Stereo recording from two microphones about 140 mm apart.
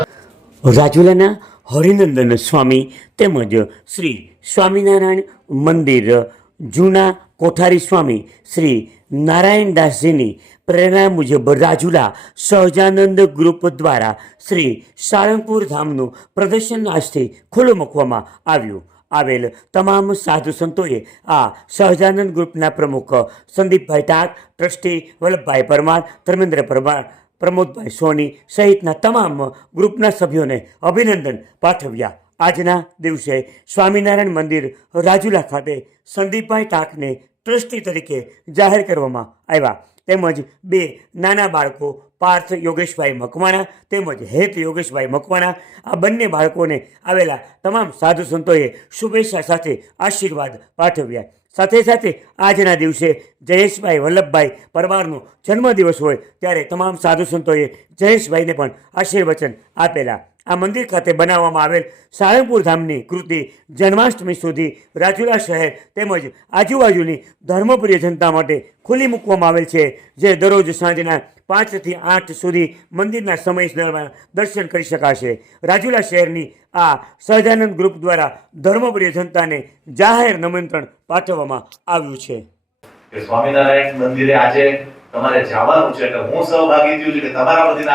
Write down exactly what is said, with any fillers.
રાજુલાના હરિનંદન સ્વામી તેમજ શ્રી સ્વામિનારાયણ મંદિર જૂના કોઠારી સ્વામી શ્રી નારાયણદાસજીની પ્રેરણા મુજબ રાજુલા સહજાનંદ ગ્રુપ દ્વારા શ્રી સાળંગપુર ધામનું પ્રદર્શન આજથી ખુલ્લું મૂકવામાં આવ્યું. આવેલ તમામ સાધુ સંતોએ આ સહજાનંદ ગ્રુપના પ્રમુખ સંદીપભાઈ ટાક, ટ્રસ્ટી વલ્લભભાઈ પરમાર, ધર્મેન્દ્ર પરમાર, પ્રમોદભાઈ સોની સહિતના તમામ ગ્રુપના સભ્યોને અભિનંદન પાઠવ્યા. આજના દિવસે સ્વામિનારાયણ મંદિર રાજુલા ખાતે સંદીપભાઈ ટાકને ટ્રસ્ટી તરીકે જાહેર કરવામાં આવ્યા. તેમજ બે નાના બાળકો પાર્થ યોગેશભાઈ મકવાણા તેમજ હેત યોગેશભાઈ મકવાણા, આ બંને બાળકોને આવેલા તમામ સાધુ સંતોએ શુભેચ્છા સાથે આશીર્વાદ પાઠવ્યા. સાથે સાથે આજના દિવસે જયેશભાઈ વલ્લભભાઈ પરમારનો જન્મદિવસ હોય ત્યારે તમામ સાધુ સંતોએ જયેશભાઈને પણ આશીર્વચન આપેલા. આ મંદિર ખાતે બનાવવામાં આવેલ સાળંગપુર ધામની કૃતિ જન્માષ્ટમી સુધી રાજુલા શહેર તેમજ આજુબાજુની ધર્મપ્રિય જનતા માટે ખુલ્લી મૂકવામાં આવેલ છે, જે દરરોજ સાંજના પાંચથી આઠ સુધી મંદિરના સમય દરમિયાન દર્શન કરી શકાશે. રાજુલા શહેરની આ સહજાનંદ ગ્રુપ દ્વારા ધર્મપ્રિય જનતાને જાહેર નિમંત્રણ પાઠવવામાં આવ્યું છે. સ્વામિનારાયણ મંદિરે આજે તમારે જવાનું છે, હું સહભાગી થયું છું કે તમારા બધી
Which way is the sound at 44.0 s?
35° right (ahead or behind).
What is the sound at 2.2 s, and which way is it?
A man's voice, 45° right (ahead or behind).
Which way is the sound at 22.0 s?
40° right (ahead or behind).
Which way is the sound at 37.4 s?
50° right (ahead or behind).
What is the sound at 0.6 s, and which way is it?
A man's voice, 25° right (ahead or behind).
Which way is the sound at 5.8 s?
35° right (ahead or behind).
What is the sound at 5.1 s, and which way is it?
Speech, 15° right (ahead or behind).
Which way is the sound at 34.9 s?
45° right (ahead or behind).